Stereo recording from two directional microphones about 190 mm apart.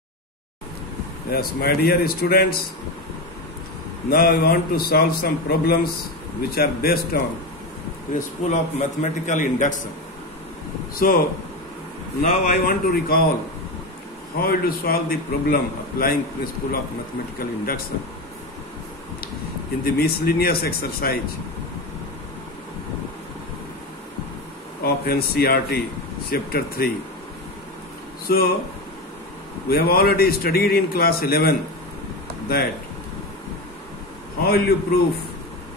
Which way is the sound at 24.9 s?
55° left (ahead or behind).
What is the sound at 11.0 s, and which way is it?
A man's voice, 45° left (ahead or behind).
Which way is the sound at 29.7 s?
55° left (ahead or behind).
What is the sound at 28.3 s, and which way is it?
A man's voice, 50° left (ahead or behind).